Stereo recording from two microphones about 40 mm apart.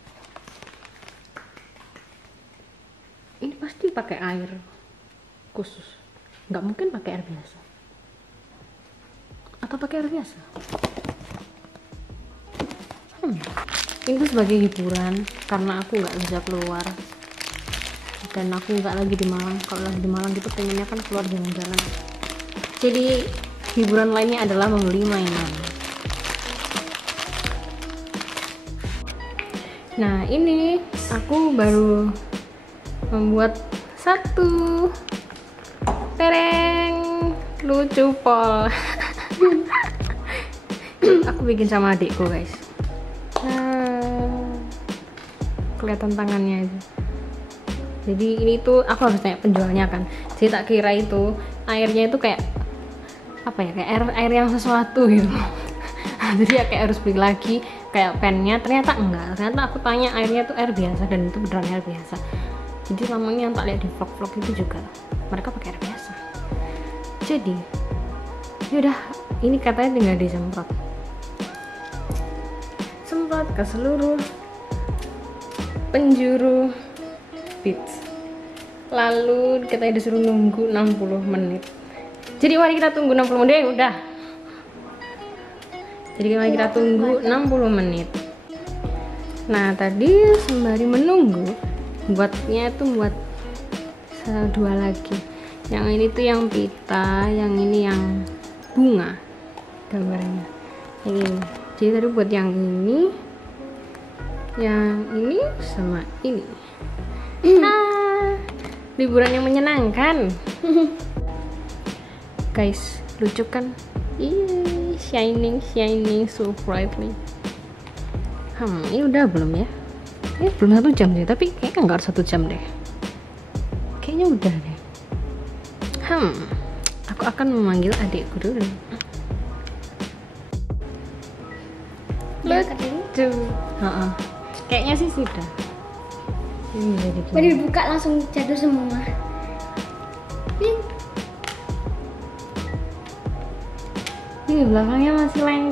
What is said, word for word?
Ini pasti pakai air khusus, nggak mungkin pakai air biasa. Atau pakai air biasa? Hmm. Itu sebagai hiburan karena aku nggak bisa keluar dan aku nggak lagi di Malang. Kalau lagi di Malang gitu pengennya kan keluar jalan-jalan. Jadi hiburan lainnya adalah membeli mainan. Nah, ini aku baru membuat satu tereng lucu pol. Aku bikin sama adikku, guys. Nah, kelihatan tangannya aja. Jadi ini tuh aku harus tanya penjualnya kan. Jadi tak kira itu airnya itu kayak apa ya, kayak air air yang sesuatu gitu. Jadi ya kayak harus beli lagi kayak pennya. Ternyata enggak. Ternyata aku tanya airnya tuh air biasa dan itu beneran air biasa. Jadi selama ini yang tak lihat di vlog-vlog itu juga mereka pakai air biasa. Jadi yaudah, ini katanya tinggal disemprot semprot ke seluruh penjuru beach, lalu katanya disuruh nunggu enam puluh menit. Jadi mari kita tunggu enam puluh menit. Udah, jadi mari kita tunggu enam puluh menit. Nah, tadi sembari menunggu buatnya itu buat dua lagi. Yang ini tuh yang pita, yang ini yang bunga gambarnya. Yang ini. Jadi tadi buat yang ini, yang ini sama ini. Ah, liburan yang menyenangkan. Guys, lucu kan? Ih, shining, shining so brightly. Hmm, ini udah belum ya? Ini belum satu jam sih, tapi kayaknya nggak satu jam deh. Kayaknya udah deh. Hmm, aku akan memanggil adikku dulu. Betul. Uh-uh. Kayaknya sih sudah. Ini jadi gini. Baru dibuka langsung jatuh semua. Ini belakangnya masih lengket.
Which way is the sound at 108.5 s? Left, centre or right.
Centre.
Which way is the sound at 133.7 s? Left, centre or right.
Right.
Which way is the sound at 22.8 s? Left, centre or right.
Centre.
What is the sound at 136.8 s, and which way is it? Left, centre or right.
Speech, centre.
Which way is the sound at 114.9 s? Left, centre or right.
Centre.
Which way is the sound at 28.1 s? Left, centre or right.
Centre.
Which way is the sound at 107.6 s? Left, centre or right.
Centre.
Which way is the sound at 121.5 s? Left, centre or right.
Centre.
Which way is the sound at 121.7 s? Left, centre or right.
Right.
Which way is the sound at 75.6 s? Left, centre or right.
Centre.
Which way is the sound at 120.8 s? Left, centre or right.
Right.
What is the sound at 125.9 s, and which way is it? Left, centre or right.
Music, right.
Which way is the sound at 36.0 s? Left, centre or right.
Centre.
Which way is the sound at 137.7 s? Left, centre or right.
Centre.